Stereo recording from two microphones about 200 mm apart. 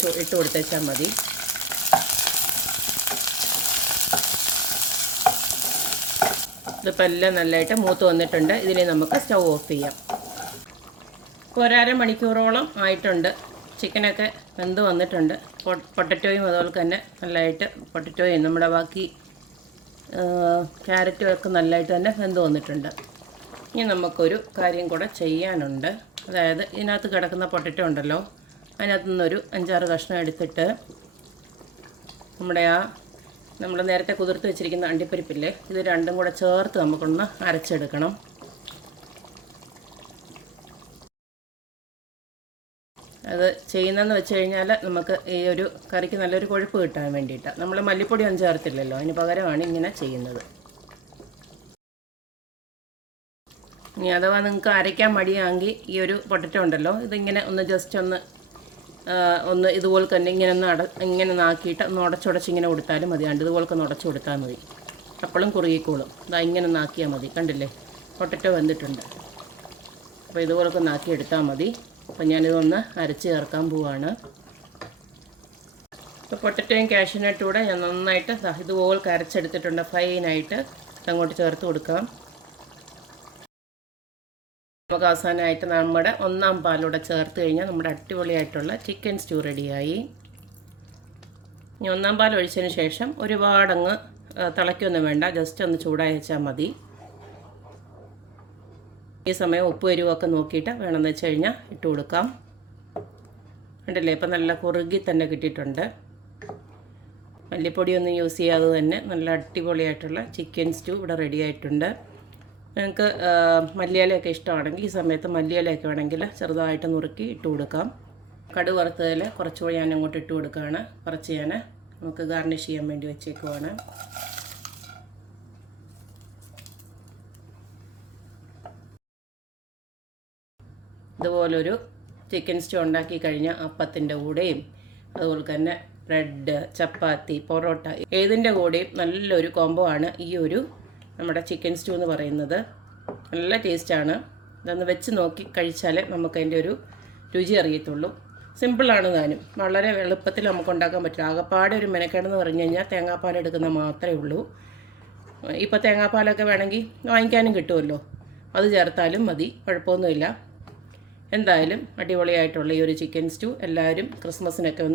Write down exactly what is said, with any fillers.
ഇട്ട് കൊടുത്തേച്ചാൽ മതി. ഇതിപ്പോൾ എല്ലാം നല്ലതായിട്ട് മൂത്ത് വന്നിട്ടുണ്ട്. ഇതിനെ നമുക്ക് സ്റ്റൗ ഓഫ് ചെയ്യാം. ഇപ്പോൾ ഒരര മണിക്കൂറോളം ആയിട്ടുണ്ട്. ചിക്കനൊക്കെ വെന്ത് വന്നിട്ടുണ്ട്. പൊട്ടറ്റോയും അതുപോലെ തന്നെ നല്ലതായിട്ട് പൊട്ടറ്റോയും നമ്മുടെ ബാക്കി ക്യാരറ്റും ഒക്കെ നല്ലതായിട്ട് തന്നെ വെന്ത് വന്നിട്ടുണ്ട്. ഇനി നമുക്കൊരു കാര്യം കൂടെ ചെയ്യാനുണ്ട്. അതായത് ഇതിനകത്ത് കിടക്കുന്ന പൊട്ടറ്റോ ഉണ്ടല്ലോ, അതിനകത്തു നിന്നൊരു അഞ്ചാറ് കഷ്ണം എടുത്തിട്ട് നമ്മുടെ ആ നമ്മൾ നേരത്തെ കുതിർത്ത് വെച്ചിരിക്കുന്ന അണ്ടിപ്പരിപ്പില്ലേ, ഇത് രണ്ടും കൂടെ ചേർത്ത് നമുക്കൊന്ന് അരച്ചെടുക്കണം. അത് ചെയ്യുന്നതെന്ന് വെച്ച് കഴിഞ്ഞാൽ നമുക്ക് ഈ ഒരു കറിക്ക് നല്ലൊരു കൊഴുപ്പ് കിട്ടാൻ വേണ്ടിയിട്ടാണ്. നമ്മൾ മല്ലിപ്പൊടി ഒന്നും ചേർത്തില്ലല്ലോ, അതിന് പകരമാണ് ഇങ്ങനെ ചെയ്യുന്നത്. ഇനി അഥവാ നിങ്ങൾക്ക് അരയ്ക്കാൻ മടിയാണെങ്കിൽ ഈ ഒരു പൊട്ടറ്റോ ഉണ്ടല്ലോ, ഇതിങ്ങനെ ഒന്ന് ജസ്റ്റ് ഒന്ന് ഒന്ന് ഇതുപോലെ തന്നെ ഇങ്ങനെ ഒന്ന് അട ഇങ്ങനെ നാക്കിയിട്ട് ഒന്ന് ഉടച്ചുടച്ച് ഇങ്ങനെ കൊടുത്താലും മതി. കണ്ട് ഇതുപോലൊക്കെ ഒന്ന് ഉടച്ച് കൊടുത്താൽ മതി. അപ്പോഴും കുറുകിക്കോളും. ഇതാ ഇങ്ങനെ നാക്കിയാൽ മതി. കണ്ടില്ലേ, പൊട്ടറ്റോ വെന്തിട്ടുണ്ട്. അപ്പോൾ ഇതുപോലൊക്കെ നാക്കി എടുത്താൽ മതി. അപ്പോൾ ഞാനിതൊന്ന് അരച്ച് ചേർക്കാൻ പോവാണ്. അപ്പോൾ പൊട്ടറ്റോയും കാഷ്യൂനട്ടും കൂടെ ഞാൻ നന്നായിട്ട് ഇതുപോലെ അരച്ചെടുത്തിട്ടുണ്ട്. ഫൈനായിട്ട് അങ്ങോട്ട് ചേർത്ത് കൊടുക്കാം. നമുക്ക് അവസാനമായിട്ട് നമ്മുടെ ഒന്നാം പാലൂടെ ചേർത്ത് കഴിഞ്ഞാൽ നമ്മുടെ അടിപൊളിയായിട്ടുള്ള ചിക്കൻ സ്റ്റൂ റെഡിയായി. ഇനി ഒന്നാം പാൽ ഒഴിച്ചതിന് ശേഷം ഒരുപാടങ്ങ് തിളയ്ക്കൊന്നും വേണ്ട, ജസ്റ്റ് ഒന്ന് ചൂടായി വെച്ചാൽ മതി. ഈ സമയം ഉപ്പ് എരിവൊക്കെ നോക്കിയിട്ട് വേണമെന്ന് വെച്ച് കഴിഞ്ഞാൽ ഇട്ട് കൊടുക്കാം. ഉണ്ടല്ലേ, ഇപ്പം നല്ല കുറുകി തന്നെ കിട്ടിയിട്ടുണ്ട്. മല്ലിപ്പൊടിയൊന്നും യൂസ് ചെയ്യാതെ തന്നെ നല്ല അടിപൊളിയായിട്ടുള്ള ചിക്കൻ സ്റ്റൂ ഇവിടെ റെഡി ആയിട്ടുണ്ട്. നിങ്ങൾക്ക് മല്ലിയിലയൊക്കെ ഇഷ്ടമാണെങ്കിൽ ഈ സമയത്ത് മല്ലിയിലയൊക്കെ വേണമെങ്കിൽ ചെറുതായിട്ട് നുറുക്കി ഇട്ട് കൊടുക്കാം. കടുക് വറുത്തതിൽ കുറച്ചുകൂടി ഞാൻ അങ്ങോട്ട് ഇട്ട് കൊടുക്കുകയാണ്. കുറച്ച് ഞാൻ നമുക്ക് ഗാർണിഷ് ചെയ്യാൻ വേണ്ടി വെച്ചേക്കുവാണ്. ഇതുപോലൊരു ചിക്കൻ സ്റ്റൂ ഉണ്ടാക്കി കഴിഞ്ഞാൽ അപ്പത്തിൻ്റെ കൂടെയും അതുപോലെ തന്നെ ബ്രെഡ്, ചപ്പാത്തി, പൊറോട്ട ഏതിൻ്റെ കൂടെയും നല്ലൊരു കോംബോ ആണ് ഈ ഒരു നമ്മുടെ ചിക്കൻ സ്റ്റൂ എന്ന് പറയുന്നത്. നല്ല ടേസ്റ്റാണ്. ഇതൊന്ന് വെച്ച് നോക്കി കഴിച്ചാലേ നമുക്കതിൻ്റെ ഒരു രുചി അറിയത്തുള്ളൂ. സിമ്പിളാണ് താനും, വളരെ എളുപ്പത്തിൽ നമുക്ക് ഉണ്ടാക്കാൻ പറ്റും. ആകപ്പാടെ ഒരു മെനക്കേടെന്ന് പറഞ്ഞു കഴിഞ്ഞാൽ തേങ്ങാപ്പാൽ എടുക്കുന്ന മാത്രമേ ഉള്ളൂ. ഇപ്പോൾ തേങ്ങാപ്പാലൊക്കെ വേണമെങ്കിൽ വാങ്ങിക്കാനും കിട്ടുമല്ലോ, അത് ചേർത്താലും മതി, കുഴപ്പമൊന്നുമില്ല. എന്തായാലും അടിപൊളിയായിട്ടുള്ള ഈ ഒരു ചിക്കൻ സ്റ്റൂ എല്ലാവരും ക്രിസ്മസിനൊക്കെ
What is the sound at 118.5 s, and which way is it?
Speech, 60° right (ahead or behind).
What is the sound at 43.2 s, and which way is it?
Speech, 60° right (ahead or behind).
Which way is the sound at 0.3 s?
60° right (ahead or behind).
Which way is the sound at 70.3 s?
60° right (ahead or behind).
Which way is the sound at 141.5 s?
55° right (ahead or behind).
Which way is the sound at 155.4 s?
55° right (ahead or behind).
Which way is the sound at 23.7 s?
55° right (ahead or behind).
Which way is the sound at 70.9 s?
55° right (ahead or behind).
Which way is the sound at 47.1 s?
55° right (ahead or behind).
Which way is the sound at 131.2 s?
55° right (ahead or behind).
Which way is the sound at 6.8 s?
55° right (ahead or behind).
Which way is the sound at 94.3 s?
55° right (ahead or behind).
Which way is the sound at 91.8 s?
55° right (ahead or behind).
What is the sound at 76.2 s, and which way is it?
Speech, 55° right (ahead or behind).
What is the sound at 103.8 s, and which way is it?
Speech, 55° right (ahead or behind).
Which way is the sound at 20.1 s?
60° right (ahead or behind).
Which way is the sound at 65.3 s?
60° right (ahead or behind).